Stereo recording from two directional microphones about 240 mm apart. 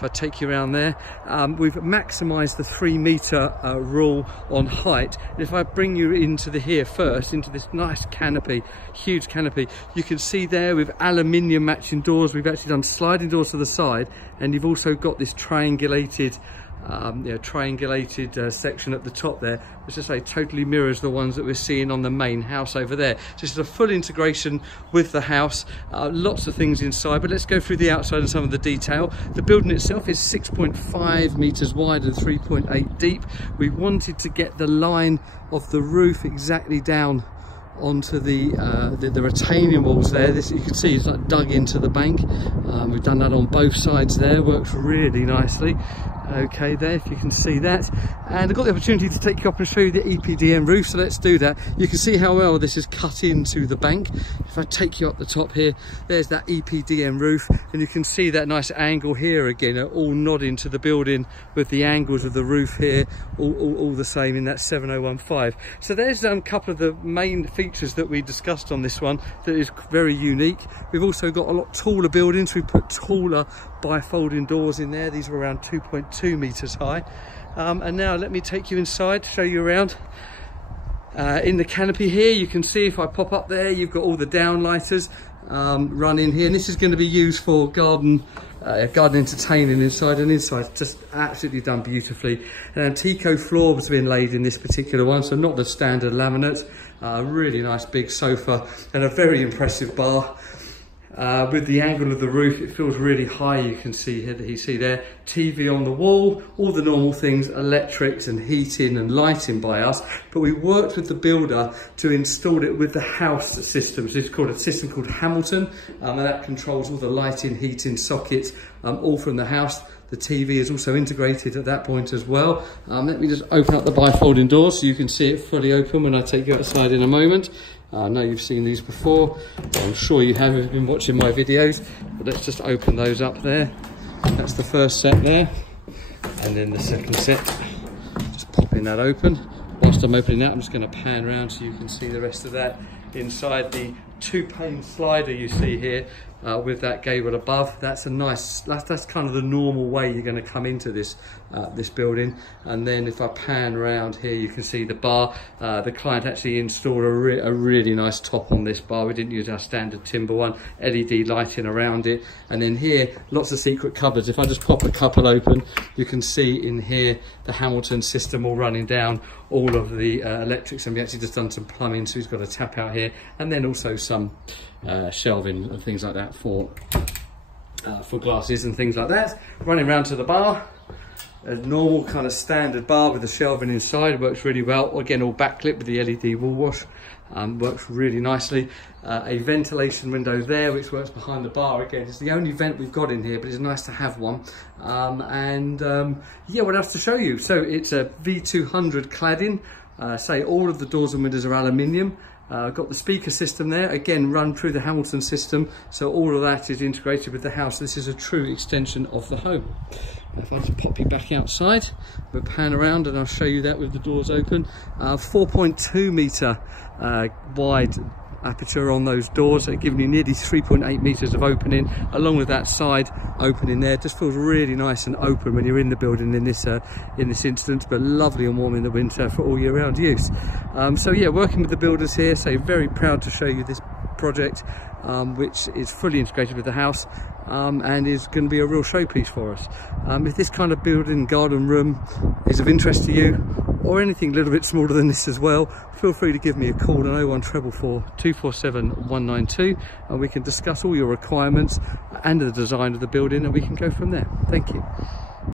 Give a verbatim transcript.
I'll take you around there. Um, we've maximised the three metre uh, rule on height. And if I bring you into the here first, into this nice canopy, huge canopy, you can see there with aluminium matching doors, we've actually done sliding doors to the side, and you've also got this triangulated Um, you know, triangulated uh, section at the top there, which I say totally mirrors the ones that we're seeing on the main house over there. So this is a full integration with the house, uh, lots of things inside, but let's go through the outside and some of the detail. The building itself is six point five metres wide and three point eight deep. We wanted to get the line of the roof exactly down onto the, uh, the the retaining walls there. This, you can see it's like dug into the bank. Um, we've done that on both sides there, works really nicely. Okay, there, if you can see that. And I've got the opportunity to take you up and show you the E P D M roof, so let's do that. You can see how well this is cut into the bank. If I take you up the top here, there's that E P D M roof, and you can see that nice angle here again, all nodding to the building with the angles of the roof here, all, all, all the same in that seven oh one five. So there's um, a couple of the main features that we discussed on this one that is very unique. We've also got a lot taller buildings. We put taller bifolding doors in there. These are around two point two metres high. Um, and now let me take you inside, show you around. Uh, in the canopy here, you can see if I pop up there, you've got all the downlighters um, run in here, and this is going to be used for garden uh, garden entertaining inside and inside. Just absolutely done beautifully. And Antico floor has been laid in this particular one, so not the standard laminate. Uh, really nice big sofa and a very impressive bar. Uh, with the angle of the roof, it feels really high. You can see here that you see there, T V on the wall, all the normal things, electrics and heating and lighting by us. But we worked with the builder to install it with the house systems. It's called a system called Hamilton, um, and that controls all the lighting, heating, sockets, um, all from the house. The T V is also integrated at that point as well. Um, let me just open up the bifolding door so you can see it fully open when I take you outside in a moment. I know you've seen these before. I'm sure you have if you've been watching my videos. But let's just open those up there. That's the first set there. And then the second set. Just popping that open. Whilst I'm opening that, I'm just going to pan around so you can see the rest of that. Inside the two-pane slider you see here uh, with that gable above, that's a nice, that's, that's kind of the normal way you're going to come into this uh, this building. And then if I pan around here, you can see the bar. Uh, the client actually installed a, re a really nice top on this bar. We didn't use our standard timber one, L E D lighting around it. And then here, lots of secret cupboards. If I just pop a couple open, you can see in here the Hamilton system all running down all of the uh, electrics, and we actually just done some plumbing, so he's got a tap out here, and then also some uh, shelving and things like that for uh, for glasses and things like that. Running round to the bar, a normal kind of standard bar with the shelving inside, works really well. Again, all backlit with the L E D wall wash, um, works really nicely. Uh, a ventilation window there which works behind the bar. Again, it's the only vent we've got in here, but it's nice to have one. Um, and um, yeah, what else to show you? So it's a V two hundred cladding. Uh, say all of the doors and windows are aluminium. Uh, got the speaker system there, again run through the Hamilton system, so all of that is integrated with the house. This is a true extension of the home. Now if I just pop you back outside, we'll pan around and I'll show you that with the doors open. Uh, four point two metre uh, wide aperture on those doors, so giving you nearly three point eight metres of opening, along with that side opening there. Just feels really nice and open when you're in the building in this uh, in this instance, but lovely and warm in the winter for all year round use. Um, so yeah, working with the builders here, so very proud to show you this project, um, which is fully integrated with the house, um, and is going to be a real showpiece for us. Um, if this kind of building garden room is of interest to you, or anything a little bit smaller than this as well, feel free to give me a call on oh one four four, two four seven, one nine two, and we can discuss all your requirements and the design of the building, and we can go from there. Thank you.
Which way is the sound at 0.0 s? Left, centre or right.
Centre.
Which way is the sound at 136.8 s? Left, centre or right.
Left.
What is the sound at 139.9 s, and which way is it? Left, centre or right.
Speech, left.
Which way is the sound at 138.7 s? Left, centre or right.
Centre.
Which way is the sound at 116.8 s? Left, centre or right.
Centre.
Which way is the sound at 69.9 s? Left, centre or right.
Centre.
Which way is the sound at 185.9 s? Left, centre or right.
Centre.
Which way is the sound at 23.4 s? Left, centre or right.
Centre.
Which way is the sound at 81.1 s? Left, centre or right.
Centre.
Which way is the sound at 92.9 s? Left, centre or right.
Centre.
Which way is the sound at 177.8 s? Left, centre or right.
Left.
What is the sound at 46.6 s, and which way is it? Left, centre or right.
Speech, centre.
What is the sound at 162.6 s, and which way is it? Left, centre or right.
A man's voice, centre.